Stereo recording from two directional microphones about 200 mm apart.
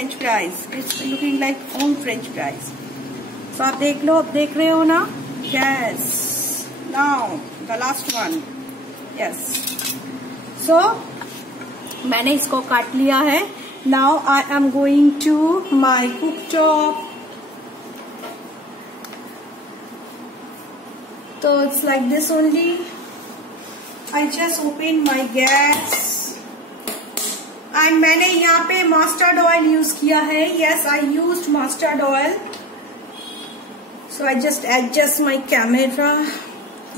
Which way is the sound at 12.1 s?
10° right (ahead or behind).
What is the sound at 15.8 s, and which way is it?
A woman's voice, 20° left (ahead or behind).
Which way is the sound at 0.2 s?
5° right (ahead or behind).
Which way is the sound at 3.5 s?
10° right (ahead or behind).